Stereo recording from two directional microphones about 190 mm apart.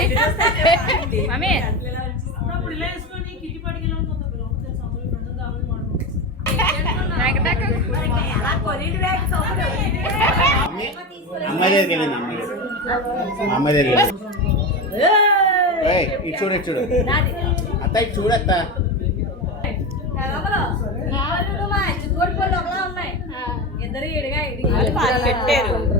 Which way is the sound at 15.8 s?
30° left (ahead or behind).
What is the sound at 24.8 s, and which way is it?
A woman's voice, centre (ahead or behind).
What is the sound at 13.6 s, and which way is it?
A woman's voice, 20° left (ahead or behind).